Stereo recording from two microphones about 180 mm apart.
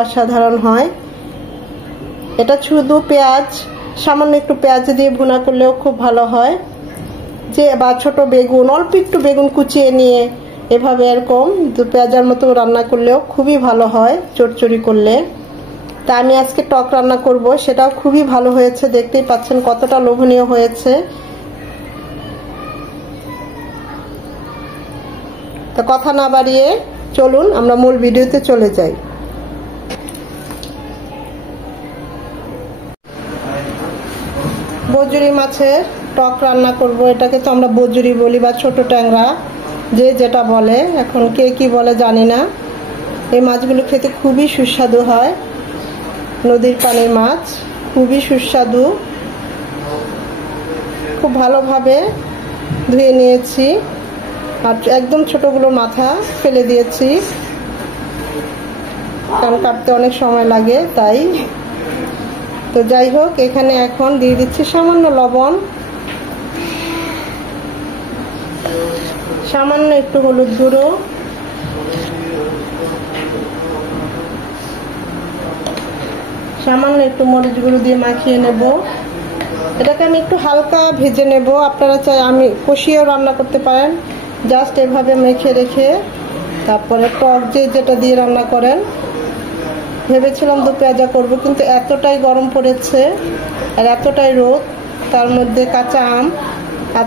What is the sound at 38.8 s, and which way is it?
A woman's voice, 40° right (ahead or behind).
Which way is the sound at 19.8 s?
25° right (ahead or behind).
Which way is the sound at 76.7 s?
60° right (ahead or behind).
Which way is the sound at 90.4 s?
50° right (ahead or behind).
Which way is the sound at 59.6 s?
40° right (ahead or behind).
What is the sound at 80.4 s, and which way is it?
A woman's voice, 45° right (ahead or behind).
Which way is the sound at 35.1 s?
50° right (ahead or behind).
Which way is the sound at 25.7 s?
20° right (ahead or behind).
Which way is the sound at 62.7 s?
45° right (ahead or behind).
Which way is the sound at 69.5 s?
50° right (ahead or behind).